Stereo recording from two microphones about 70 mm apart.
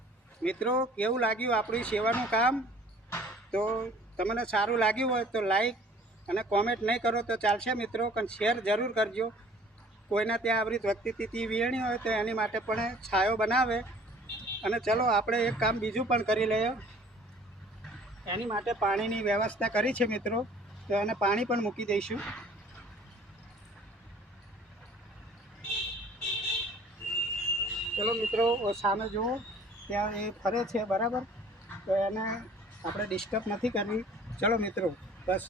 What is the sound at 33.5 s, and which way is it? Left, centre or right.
Speech, centre.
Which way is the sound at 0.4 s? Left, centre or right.
Centre.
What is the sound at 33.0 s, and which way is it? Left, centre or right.
Speech, centre.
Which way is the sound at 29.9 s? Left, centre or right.
Centre.